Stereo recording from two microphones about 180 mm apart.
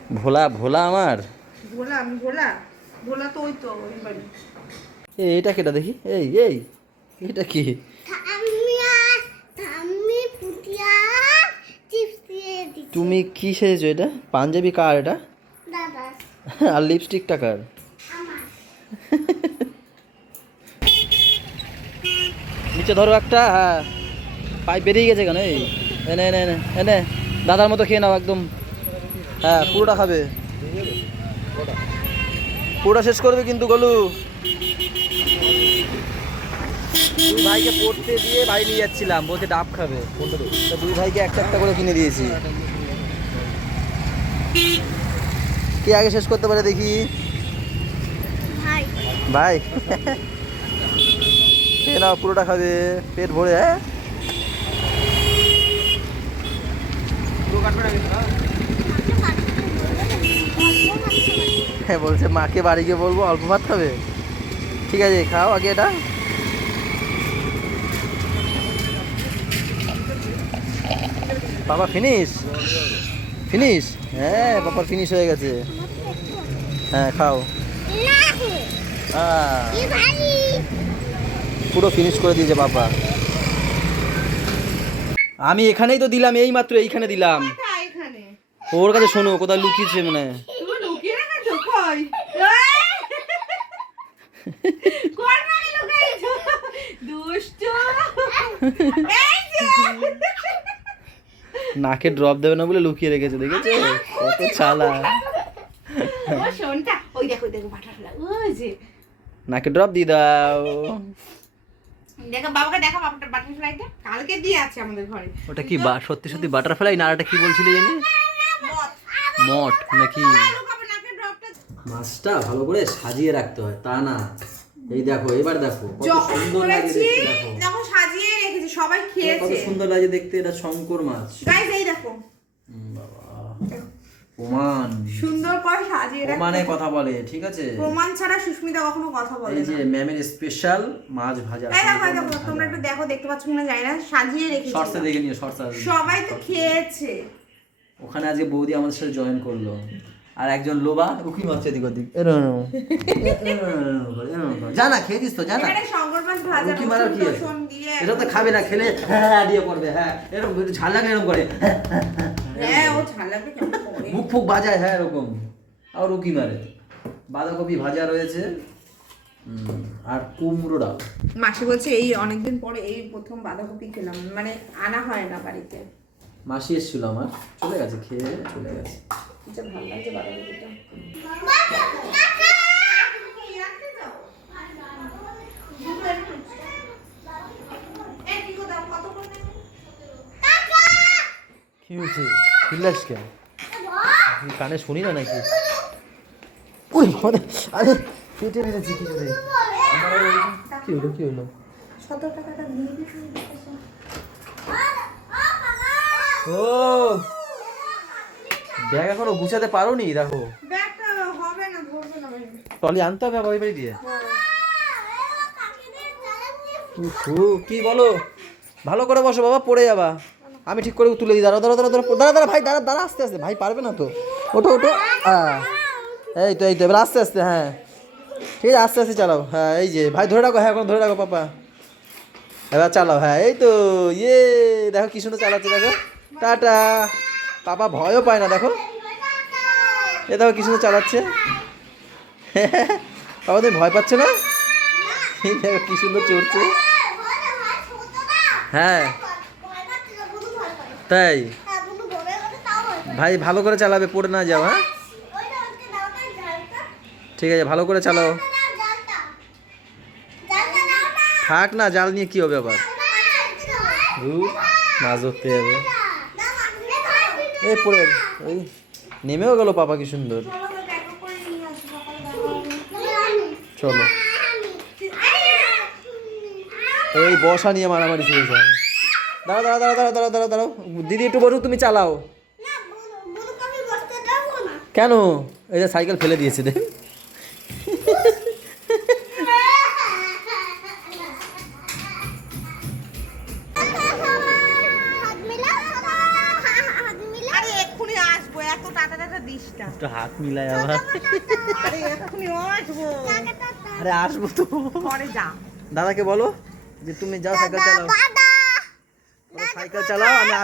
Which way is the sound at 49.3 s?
10° right (ahead or behind).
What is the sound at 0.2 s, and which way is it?
Speech, 5° right (ahead or behind).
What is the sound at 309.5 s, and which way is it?
A child's voice, 5° left (ahead or behind).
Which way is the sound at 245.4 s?
10° right (ahead or behind).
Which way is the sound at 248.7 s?
10° right (ahead or behind).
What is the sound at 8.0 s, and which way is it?
Child singing, 20° left (ahead or behind).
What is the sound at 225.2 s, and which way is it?
A man's voice, centre (ahead or behind).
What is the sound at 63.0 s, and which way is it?
Speech, 15° right (ahead or behind).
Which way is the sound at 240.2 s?
5° right (ahead or behind).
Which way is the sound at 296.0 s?
10° left (ahead or behind).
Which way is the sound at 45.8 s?
10° right (ahead or behind).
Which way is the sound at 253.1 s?
5° right (ahead or behind).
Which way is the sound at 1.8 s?
15° left (ahead or behind).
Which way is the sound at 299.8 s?
Centre (ahead or behind).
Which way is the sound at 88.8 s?
10° right (ahead or behind).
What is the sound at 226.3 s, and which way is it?
A man's voice, 5° left (ahead or behind).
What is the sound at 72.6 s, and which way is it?
Speech, 15° left (ahead or behind).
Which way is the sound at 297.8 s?
5° left (ahead or behind).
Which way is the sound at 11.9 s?
20° left (ahead or behind).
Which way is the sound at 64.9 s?
5° right (ahead or behind).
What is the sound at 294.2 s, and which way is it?
Music, 10° left (ahead or behind).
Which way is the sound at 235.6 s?
15° left (ahead or behind).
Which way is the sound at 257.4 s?
5° right (ahead or behind).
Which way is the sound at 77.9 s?
Centre (ahead or behind).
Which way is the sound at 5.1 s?
15° right (ahead or behind).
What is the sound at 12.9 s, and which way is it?
Speech, 5° right (ahead or behind).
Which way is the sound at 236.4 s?
5° right (ahead or behind).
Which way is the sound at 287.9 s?
5° right (ahead or behind).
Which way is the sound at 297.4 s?
15° left (ahead or behind).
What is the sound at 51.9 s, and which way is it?
Speech, 10° right (ahead or behind).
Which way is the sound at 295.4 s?
25° left (ahead or behind).